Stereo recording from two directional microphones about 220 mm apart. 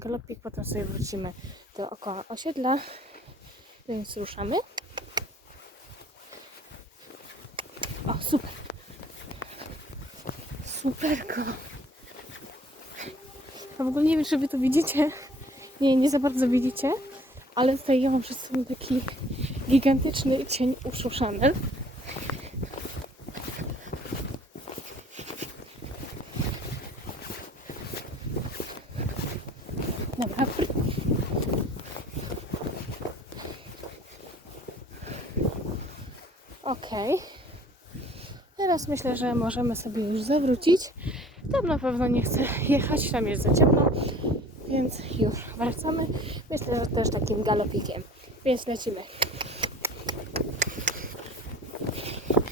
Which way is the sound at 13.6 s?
15° right (ahead or behind).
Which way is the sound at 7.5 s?
25° right (ahead or behind).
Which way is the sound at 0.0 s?
15° right (ahead or behind).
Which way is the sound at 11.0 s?
40° right (ahead or behind).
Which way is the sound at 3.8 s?
25° right (ahead or behind).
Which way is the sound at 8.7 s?
50° left (ahead or behind).